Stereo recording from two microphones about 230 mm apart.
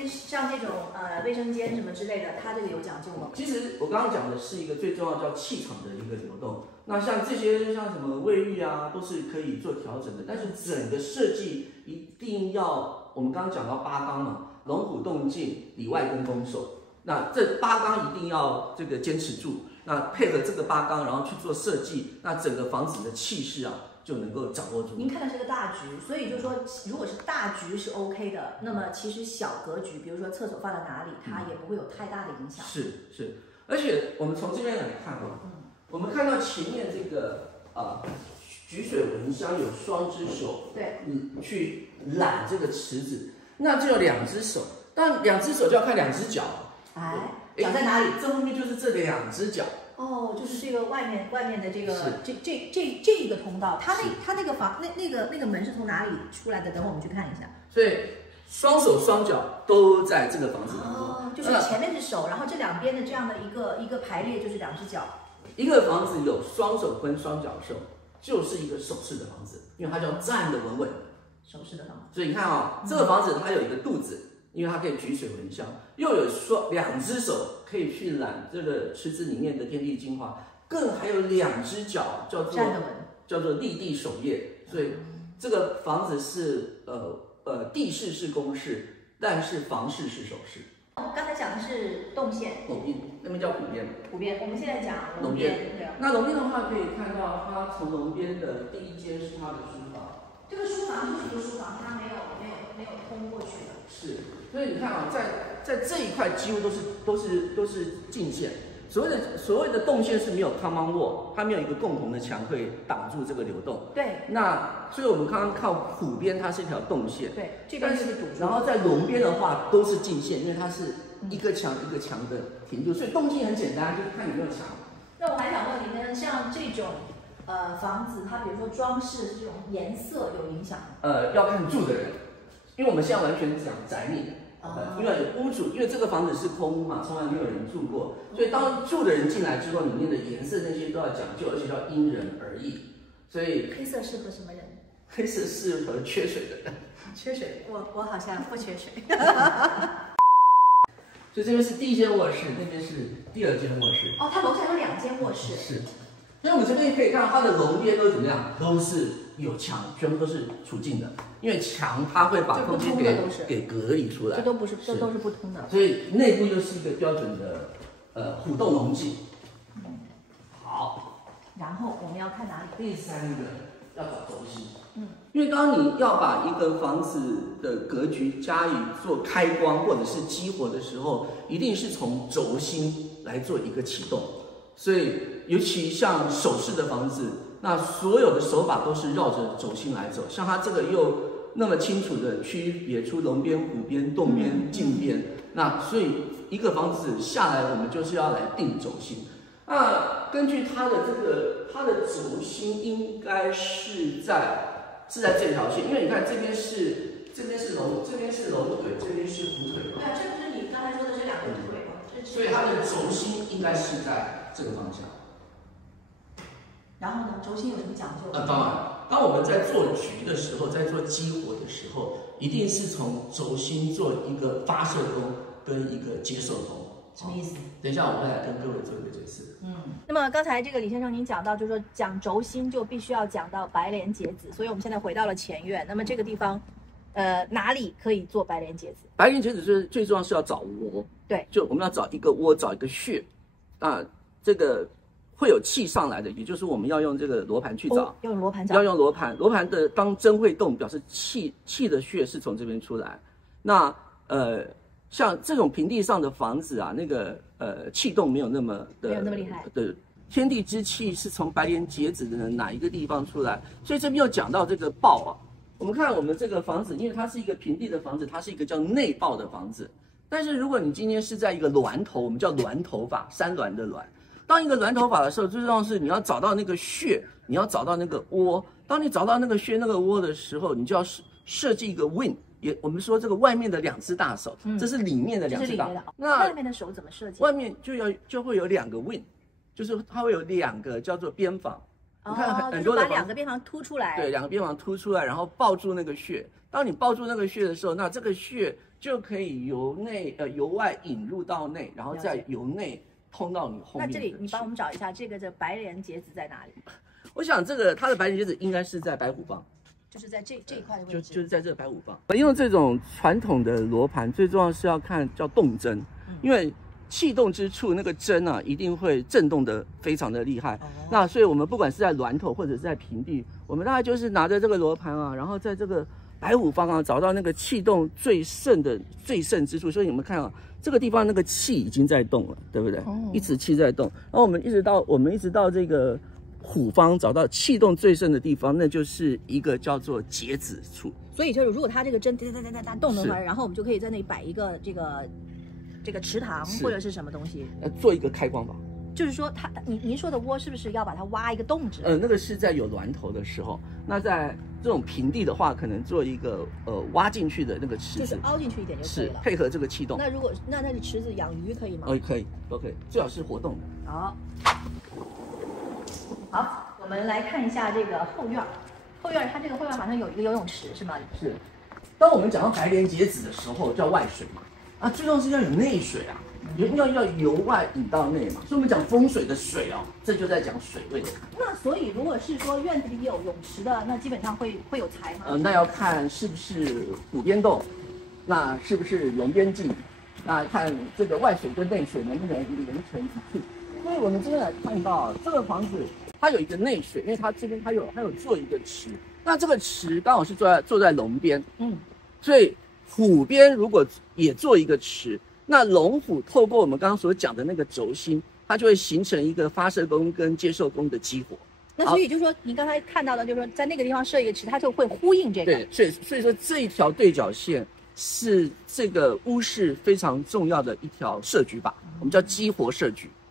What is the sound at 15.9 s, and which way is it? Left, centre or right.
A man's voice, centre.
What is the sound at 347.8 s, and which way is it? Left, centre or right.
Speech, right.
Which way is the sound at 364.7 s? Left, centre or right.
Centre.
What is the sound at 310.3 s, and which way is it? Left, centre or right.
A woman's voice, left.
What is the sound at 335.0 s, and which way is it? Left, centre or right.
Speech, left.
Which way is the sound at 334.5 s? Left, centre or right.
Centre.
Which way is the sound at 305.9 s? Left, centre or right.
Centre.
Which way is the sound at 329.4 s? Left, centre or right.
Centre.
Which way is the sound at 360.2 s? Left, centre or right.
Left.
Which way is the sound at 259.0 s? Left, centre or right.
Centre.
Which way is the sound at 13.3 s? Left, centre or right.
Centre.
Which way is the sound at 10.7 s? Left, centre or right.
Centre.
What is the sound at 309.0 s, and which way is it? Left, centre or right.
Speech, centre.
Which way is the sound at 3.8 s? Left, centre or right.
Centre.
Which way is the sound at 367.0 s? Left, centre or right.
Centre.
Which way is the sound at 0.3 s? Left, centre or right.
Centre.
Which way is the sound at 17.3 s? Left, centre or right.
Centre.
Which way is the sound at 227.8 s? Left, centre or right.
Right.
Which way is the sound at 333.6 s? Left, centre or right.
Left.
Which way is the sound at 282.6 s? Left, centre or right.
Centre.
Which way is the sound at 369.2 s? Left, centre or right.
Centre.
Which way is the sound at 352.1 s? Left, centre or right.
Right.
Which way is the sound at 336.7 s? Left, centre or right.
Left.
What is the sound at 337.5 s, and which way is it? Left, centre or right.
Speech, centre.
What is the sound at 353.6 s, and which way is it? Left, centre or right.
Speech, centre.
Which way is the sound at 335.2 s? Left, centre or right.
Centre.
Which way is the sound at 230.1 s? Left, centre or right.
Centre.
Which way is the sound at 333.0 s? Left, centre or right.
Centre.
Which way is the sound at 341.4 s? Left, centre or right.
Left.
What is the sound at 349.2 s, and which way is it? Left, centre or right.
Speech, centre.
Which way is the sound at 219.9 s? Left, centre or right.
Right.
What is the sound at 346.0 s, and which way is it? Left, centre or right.
Speech, centre.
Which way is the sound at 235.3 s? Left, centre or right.
Centre.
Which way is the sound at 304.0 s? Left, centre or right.
Centre.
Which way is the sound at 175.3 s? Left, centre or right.
Centre.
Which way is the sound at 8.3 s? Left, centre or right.
Centre.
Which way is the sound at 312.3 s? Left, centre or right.
Centre.